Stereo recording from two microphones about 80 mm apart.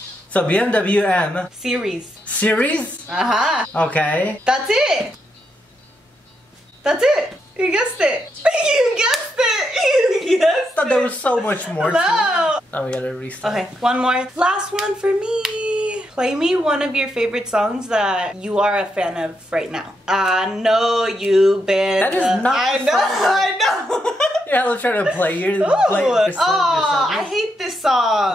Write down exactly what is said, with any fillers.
So B M W M. Series. Series? Uh-huh. Okay. That's it. That's it. You guessed it. You guessed it. You guessed it. I thought there was so much more. No. Now we gotta restart. Okay, one more. Last one for me. Play me one of your favorite songs that you are a fan of right now. I know you've been. That is uh, not. I know. I know. Yeah, let's try to play your. Play your song, oh, I hate this song.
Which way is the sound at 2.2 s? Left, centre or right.
Centre.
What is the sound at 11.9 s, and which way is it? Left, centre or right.
Speech, centre.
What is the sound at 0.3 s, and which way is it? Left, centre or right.
Speech, centre.